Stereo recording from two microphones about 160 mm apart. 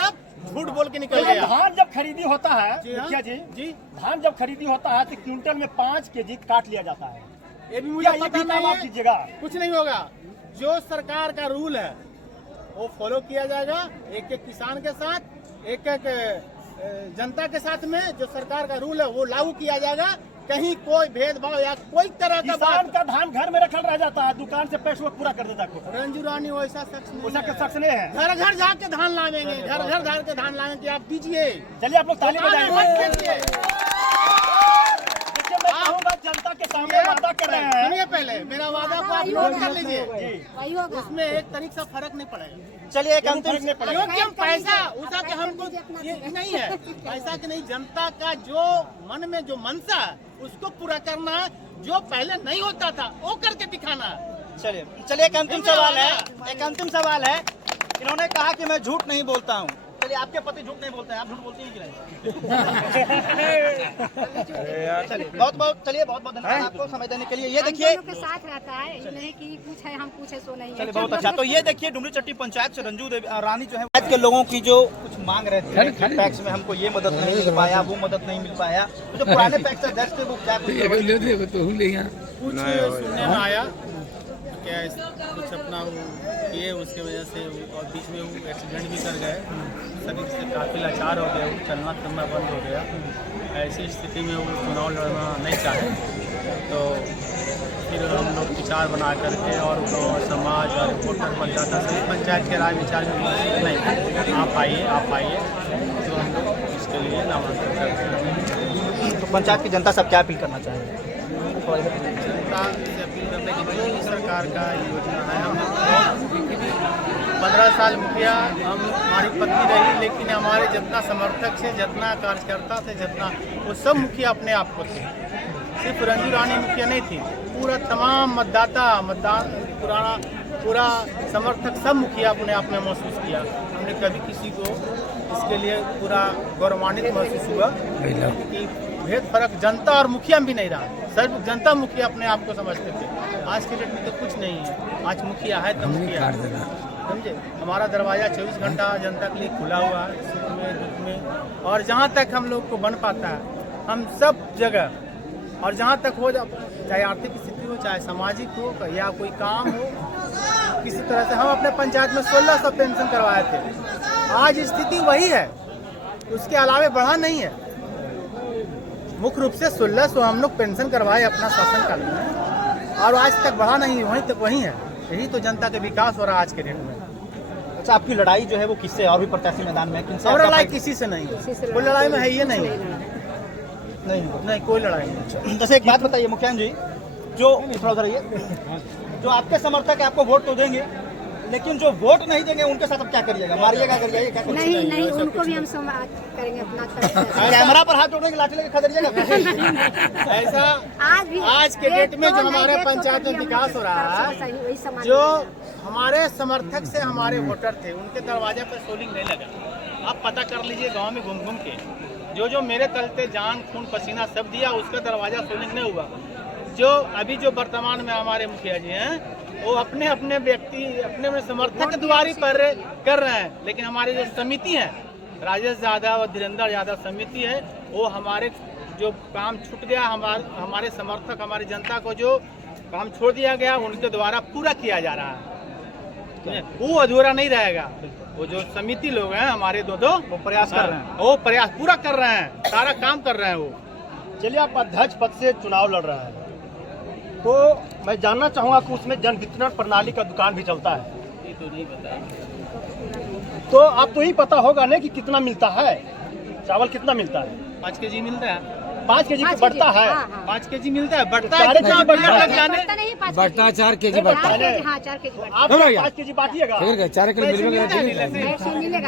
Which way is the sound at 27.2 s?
50° right (ahead or behind).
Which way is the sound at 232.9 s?
5° left (ahead or behind).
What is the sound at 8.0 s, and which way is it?
A man's voice, 40° right (ahead or behind).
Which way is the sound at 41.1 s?
10° right (ahead or behind).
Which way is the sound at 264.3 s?
30° right (ahead or behind).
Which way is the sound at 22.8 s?
45° right (ahead or behind).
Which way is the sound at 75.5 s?
80° left.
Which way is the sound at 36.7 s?
45° right (ahead or behind).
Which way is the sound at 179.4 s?
40° left (ahead or behind).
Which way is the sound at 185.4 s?
50° left (ahead or behind).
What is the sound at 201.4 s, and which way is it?
Speech, 40° left (ahead or behind).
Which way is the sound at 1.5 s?
55° right (ahead or behind).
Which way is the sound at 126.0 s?
10° right (ahead or behind).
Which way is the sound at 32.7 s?
10° right (ahead or behind).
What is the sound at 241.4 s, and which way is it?
Speech, 5° right (ahead or behind).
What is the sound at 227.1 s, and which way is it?
Speech, 40° right (ahead or behind).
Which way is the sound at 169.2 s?
20° left (ahead or behind).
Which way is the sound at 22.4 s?
15° right (ahead or behind).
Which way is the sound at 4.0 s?
50° right (ahead or behind).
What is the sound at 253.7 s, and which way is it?
A man's voice, 25° right (ahead or behind).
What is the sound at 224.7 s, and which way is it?
Speech, 40° right (ahead or behind).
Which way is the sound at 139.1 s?
Centre (ahead or behind).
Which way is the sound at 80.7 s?
75° left (ahead or behind).